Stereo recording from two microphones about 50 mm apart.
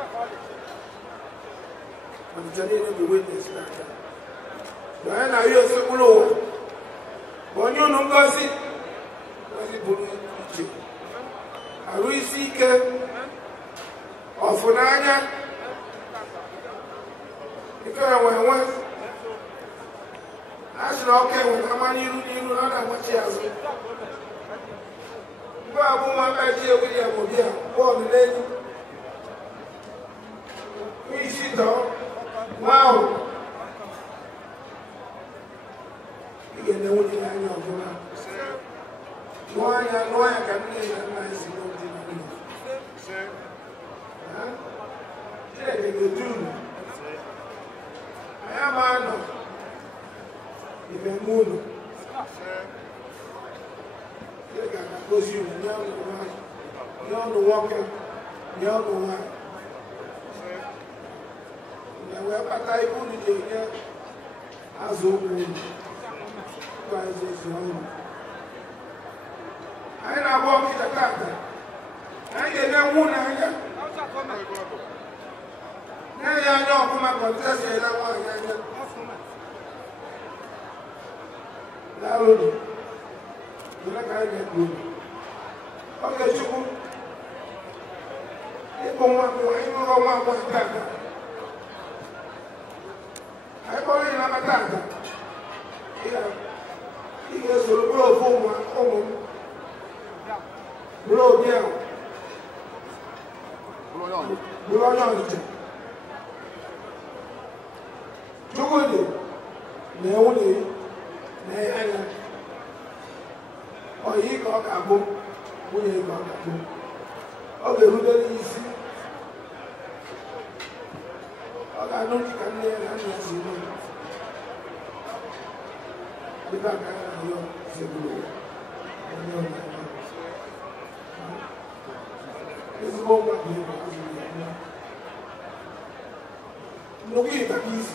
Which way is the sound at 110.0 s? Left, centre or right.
Right.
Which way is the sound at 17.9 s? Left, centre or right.
Right.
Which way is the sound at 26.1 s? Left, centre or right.
Right.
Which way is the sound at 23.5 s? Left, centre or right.
Centre.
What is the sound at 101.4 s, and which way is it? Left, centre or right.
A man's voice, right.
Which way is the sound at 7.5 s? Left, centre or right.
Right.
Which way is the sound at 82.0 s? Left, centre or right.
Right.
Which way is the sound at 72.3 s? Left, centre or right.
Right.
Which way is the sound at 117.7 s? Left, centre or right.
Right.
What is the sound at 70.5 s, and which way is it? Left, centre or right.
Speech, right.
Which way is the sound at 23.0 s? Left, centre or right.
Right.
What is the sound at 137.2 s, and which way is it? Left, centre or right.
A man's voice, right.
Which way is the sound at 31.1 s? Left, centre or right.
Right.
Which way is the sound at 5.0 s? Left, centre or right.
Right.